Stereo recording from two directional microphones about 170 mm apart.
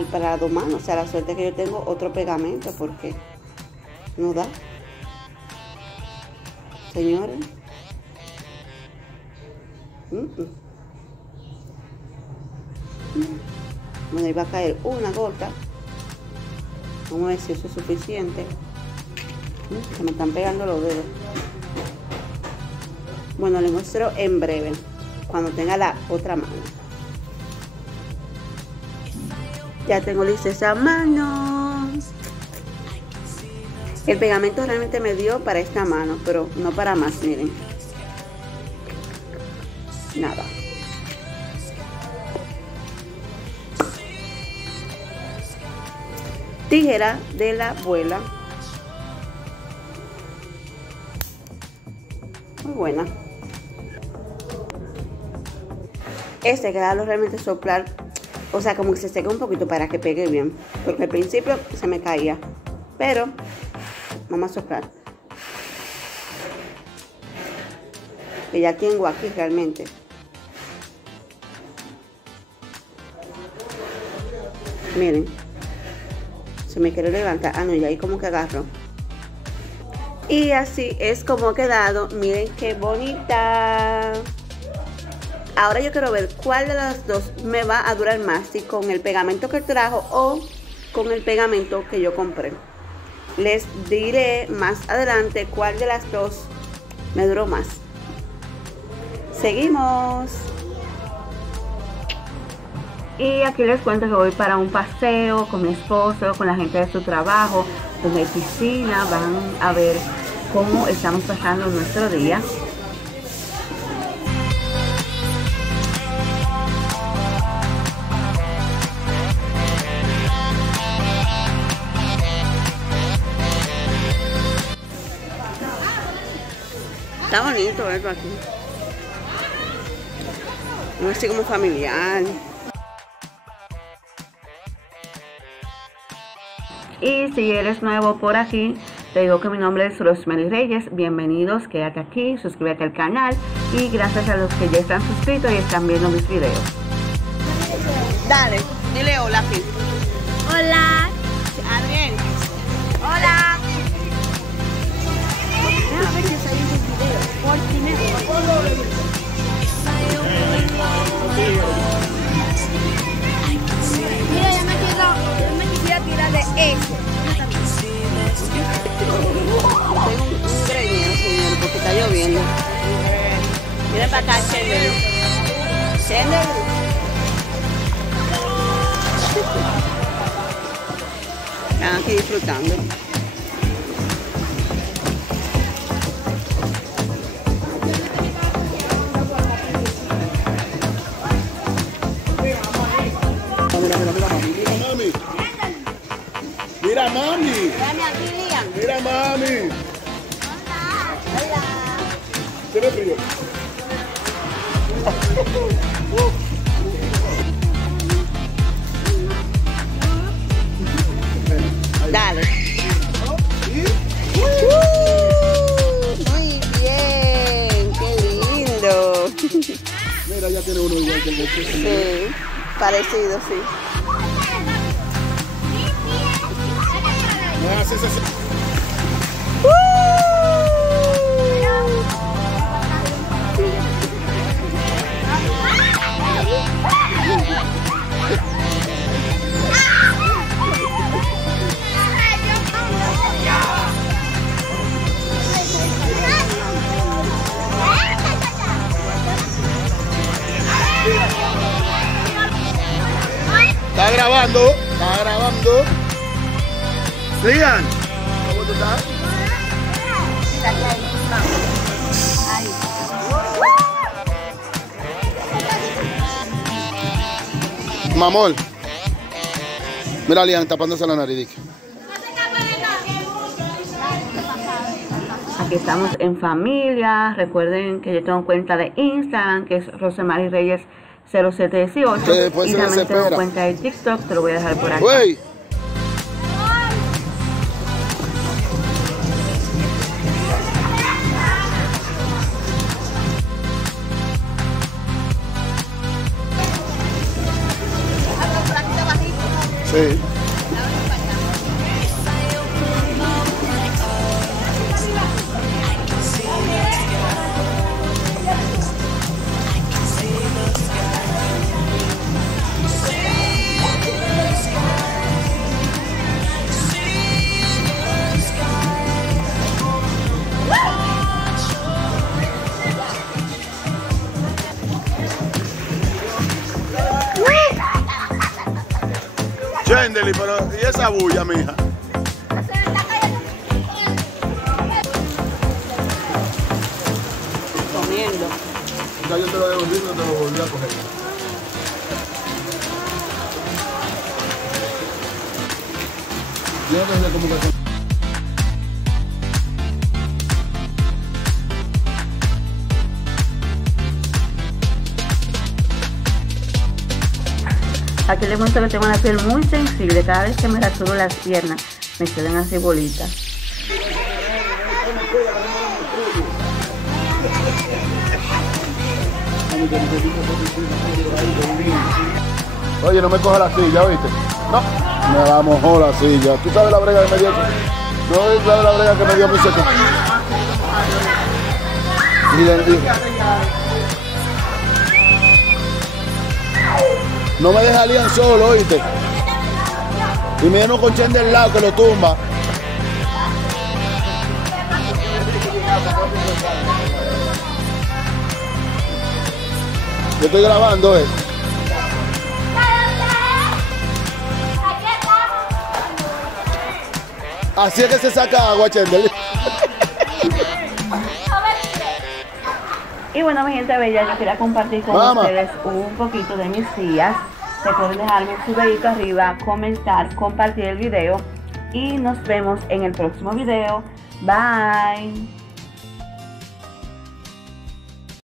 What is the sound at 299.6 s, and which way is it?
Music, centre (ahead or behind).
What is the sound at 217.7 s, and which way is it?
Music, centre (ahead or behind).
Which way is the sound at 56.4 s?
Centre (ahead or behind).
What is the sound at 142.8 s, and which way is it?
Speech, centre (ahead or behind).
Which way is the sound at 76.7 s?
Centre (ahead or behind).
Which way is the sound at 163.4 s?
Centre (ahead or behind).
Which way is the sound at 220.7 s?
Centre (ahead or behind).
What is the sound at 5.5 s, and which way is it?
Music, centre (ahead or behind).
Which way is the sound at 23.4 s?
Centre (ahead or behind).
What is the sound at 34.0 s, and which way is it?
A woman's voice, centre (ahead or behind).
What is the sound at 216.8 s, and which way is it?
Music, 20° left (ahead or behind).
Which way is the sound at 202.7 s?
5° right (ahead or behind).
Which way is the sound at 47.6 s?
Centre (ahead or behind).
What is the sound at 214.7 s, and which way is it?
Music, centre (ahead or behind).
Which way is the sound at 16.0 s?
Centre (ahead or behind).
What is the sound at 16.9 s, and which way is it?
Speech, centre (ahead or behind).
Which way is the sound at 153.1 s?
Centre (ahead or behind).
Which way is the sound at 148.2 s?
20° left (ahead or behind).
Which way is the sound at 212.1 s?
15° left (ahead or behind).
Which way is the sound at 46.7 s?
Centre (ahead or behind).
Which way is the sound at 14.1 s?
Centre (ahead or behind).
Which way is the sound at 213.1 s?
Centre (ahead or behind).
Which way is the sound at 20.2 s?
5° left (ahead or behind).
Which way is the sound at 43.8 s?
Centre (ahead or behind).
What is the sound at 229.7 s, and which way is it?
Music, 15° left (ahead or behind).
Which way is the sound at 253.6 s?
Centre (ahead or behind).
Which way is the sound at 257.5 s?
Centre (ahead or behind).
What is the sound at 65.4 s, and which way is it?
Hiss, 5° left (ahead or behind).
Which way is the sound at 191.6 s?
Centre (ahead or behind).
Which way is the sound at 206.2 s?
Centre (ahead or behind).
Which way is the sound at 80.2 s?
Centre (ahead or behind).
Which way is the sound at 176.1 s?
10° right (ahead or behind).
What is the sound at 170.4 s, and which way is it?
Music, centre (ahead or behind).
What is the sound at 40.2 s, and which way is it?
Music, centre (ahead or behind).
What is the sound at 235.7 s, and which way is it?
Music, centre (ahead or behind).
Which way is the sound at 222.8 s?
20° left (ahead or behind).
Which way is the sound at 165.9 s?
60° left (ahead or behind).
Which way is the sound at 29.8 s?
Centre (ahead or behind).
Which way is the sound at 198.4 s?
Centre (ahead or behind).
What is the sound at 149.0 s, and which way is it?
Speech, centre (ahead or behind).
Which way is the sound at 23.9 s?
Centre (ahead or behind).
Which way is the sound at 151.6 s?
10° right (ahead or behind).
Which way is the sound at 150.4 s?
5° left (ahead or behind).